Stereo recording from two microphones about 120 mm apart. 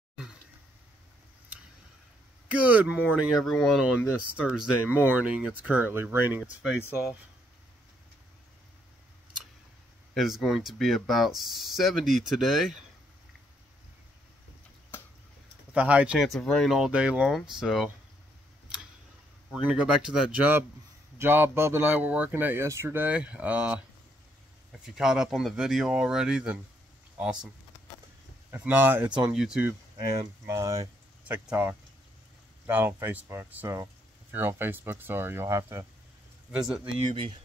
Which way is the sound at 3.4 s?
Centre (ahead or behind).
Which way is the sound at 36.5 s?
5° right (ahead or behind).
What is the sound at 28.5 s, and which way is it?
Speech, 15° right (ahead or behind).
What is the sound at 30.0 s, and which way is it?
Speech, 30° right (ahead or behind).